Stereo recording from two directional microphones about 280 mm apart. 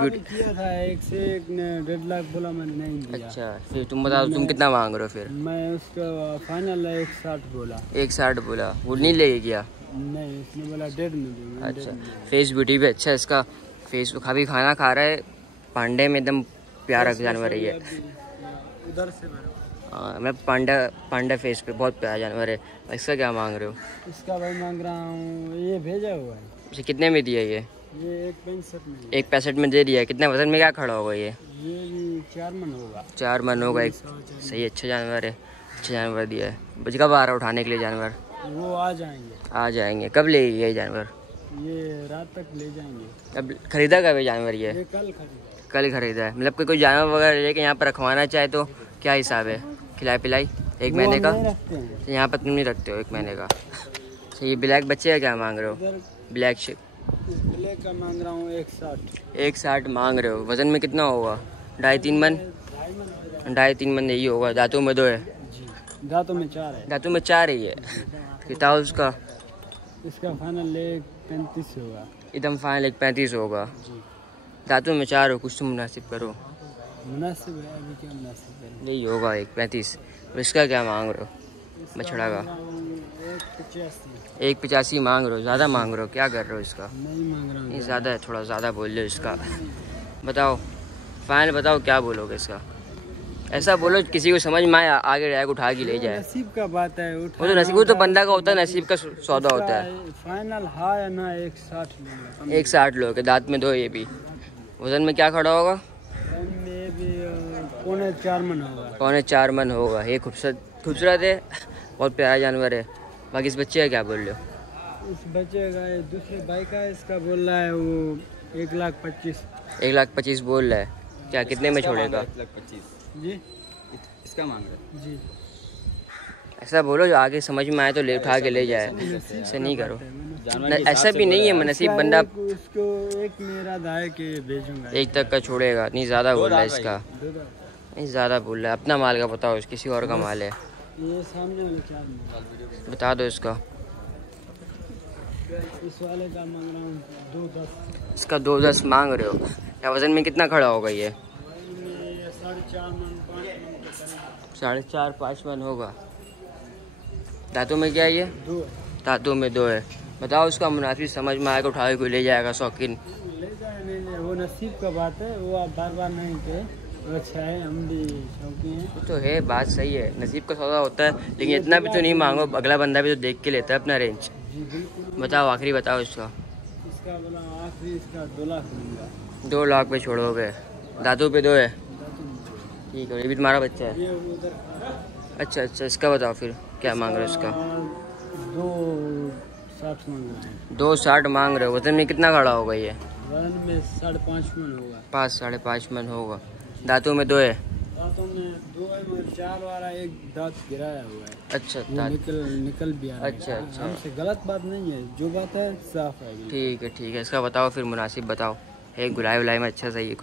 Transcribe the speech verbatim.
किया था एक से एक ने डेढ़ लाख बोला, मैंने नहीं दिया। अच्छा, फिर तुम बताओ तुम कितना मांग रहे हो? फिर मैं उसका फाइनल एक साठ बोला। एक साठ बोला, वो नहीं ले गया? नहीं, उसने बोला डेढ़ में दूंगा। अच्छा, फेस ब्यूटी भी अच्छा है इसका, फेस काफी खाना खा रहा है, पांडे में एकदम प्यारा जानवर है ये। उधर से हाँ, मैं पांडा पांडा फेस पे बहुत प्यारा जानवर है। इसका क्या मांग रहे हो? इसका भाई मांग रहा हूँ, ये भेजा हुआ है। अच्छा, कितने में दिया ये? ये एक पैंसठ में एक पैंसठ में दे दिया। कितने वजन में क्या खड़ा होगा ये? ये भी चार मन होगा। चार मन होगा एक, सही अच्छा जानवर है, अच्छा जानवर दिया है। बज कब आ रहा उठाने के लिए जानवर? वो आ जाएंगे। आ जाएंगे, कब ले ये जानवर? ये रात तक ले जाएंगे। अब खरीदा कब है जानवर ये? ये कल खरीदा। कल खरीदा है, मतलब कोई जानवर वगैरह लेके यहाँ पर रखवाना चाहे तो क्या हिसाब है? खिलाई पिलाई एक महीने का यहाँ पर तुम नहीं रखते हो एक महीने का? ये ब्लैक बच्चे का क्या मांग रहे हो? ब्लैक शिप ब्लैक का मांग रहा हूँ एक साठ। एक साठ मांग रहे हो। वजन में कितना होगा? ढाई तीन मन? ढाई तीन मन यही होगा। दांतों में दो है? दांतों में चार है। दांतों में चार ही है। कितना उसका? इसका फाइनल एक पैंतीस होगा। एकदम फाइनल एक पैंतीस होगा। दांतों में चार हो, कुछ तो मुनासिब करो। मुनासिब है, अभी क्या मुनासिब है? यही होगा एक पैंतीस। इसका क्या मांग रहे हो बछड़ा का? एक पचासी मांग रहे हो। ज़्यादा मांग रहे हो, क्या कर रहे हो इसका? नहीं मांग रहा हूँ। नहीं ज़्यादा है, थोड़ा ज़्यादा बोल लो इसका। बताओ फाइनल बताओ, क्या बोलोगे इसका? ऐसा बोलो किसी को समझ में आए, आगे जाएगा उठा के ले जाए। नसीब का बात है, वो तो नसीब, वो तो बंदा का होता है, नसीब का सौदा होता है। फाइनल हाँ या ना एक साठ। एक साठ लोग के दांत में दो। ये भी वजन में क्या खड़ा होगा? पौने चार मन होगा। पौने चार मन होगा। ये खूबसूरत खूबसूरत है, बहुत प्यारा जानवर है। बाकी इस बच्चे का क्या बोल रहे हो? इस बच्चे का दूसरे भाई का इसका बोल रहा है वो एक लाख पच्चीस। एक लाख पच्चीस बोल रहा है। क्या कितने में छोड़ेगा? एक लाख पच्चीस जी इसका मांग रहा है जी। ऐसा बोलो जो आगे समझ में आए तो ले उठा के ले जाए। ऐसे नहीं करो, ऐसा भी नहीं है मनसीब बंदा। उसको एक मेरा दाए के भेजूंगा, एक तक का छोड़ेगा। नहीं ज़्यादा बोल रहा है इसका, नहीं ज़्यादा बोल रहा है। अपना माल का बताओ, किसी और का माल है? ये सामने वाले बता दो इसका। इस वाले का मांग रहा हूँ दो दस। इसका दो दस मांग रहे हो। या वजन में कितना खड़ा होगा ये? साढ़े चार मन साढ़े चार पाँच मन होगा। दांतों में क्या है ये? दो। दांतों में दो है। बताओ उसका मुनासिब समझ में आएगा, उठा के कोई ले जाएगा शौकीन? ले जाए नहीं ले, वो नसीब का बात है, वो आप बार बार नहीं थे। अच्छा है, हम भी शौकीन हैं। तो है, बात सही है, नसीब का सौदा होता है। लेकिन इतना भी तो नहीं मांगो, अगला बंदा भी तो देख के लेता है अपना रेंज। बताओ आखिरी बताओ इसका। इसका बोला आखिरी इसका दो लाख दूंगा। दो लाख पे छोड़ोगे? दांतों पे दो है? ठीक है, ये भी तुम्हारा बच्चा है? अच्छा अच्छा, इसका बताओ फिर क्या मांग रहे हो इसका? दो साठ मांग रहे हैं। दो साठ मांग रहे हो। वजन में कितना खड़ा होगा ये? वजन में साढ़े पाँच मन होगा। पाँच साढ़े पाँच मन होगा। दांतों में दो है? दांतों में दो है, मगर चार वाला एक दांत गिराया हुआ है। अच्छा, निकल निकल भी आ रहा है। अच्छा अच्छा, हमसे गलत बात नहीं है, जो बात है साफ है। ठीक है ठीक है, इसका बताओ फिर मुनासिब बताओ। है गुलाई वुलाई में अच्छा सही है?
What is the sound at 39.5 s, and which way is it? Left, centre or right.
Speech, centre.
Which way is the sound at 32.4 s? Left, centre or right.
Centre.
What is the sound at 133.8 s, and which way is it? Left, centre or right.
Speech, centre.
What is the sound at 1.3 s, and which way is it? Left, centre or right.
Speech, centre.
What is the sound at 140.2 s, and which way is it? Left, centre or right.
Speech, centre.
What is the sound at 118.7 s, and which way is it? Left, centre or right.
Speech, centre.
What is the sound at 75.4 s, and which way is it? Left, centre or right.
A man's voice, centre.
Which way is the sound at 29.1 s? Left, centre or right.
Centre.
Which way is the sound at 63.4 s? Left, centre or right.
Centre.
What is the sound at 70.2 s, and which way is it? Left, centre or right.
Speech, right.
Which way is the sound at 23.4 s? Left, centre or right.
Centre.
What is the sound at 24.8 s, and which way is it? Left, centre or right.
Speech, centre.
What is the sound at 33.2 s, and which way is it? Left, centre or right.
Speech, centre.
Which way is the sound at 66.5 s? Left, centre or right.
Centre.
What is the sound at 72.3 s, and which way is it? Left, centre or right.
A man's voice, centre.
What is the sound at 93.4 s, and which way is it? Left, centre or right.
Speech, centre.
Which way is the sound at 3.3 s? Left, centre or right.
Centre.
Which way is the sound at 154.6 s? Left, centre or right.
Centre.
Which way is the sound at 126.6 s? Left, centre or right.
Centre.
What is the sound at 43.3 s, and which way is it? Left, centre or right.
Speech, centre.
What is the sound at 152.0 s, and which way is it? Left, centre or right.
Music, right.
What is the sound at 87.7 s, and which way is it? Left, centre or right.
Speech, centre.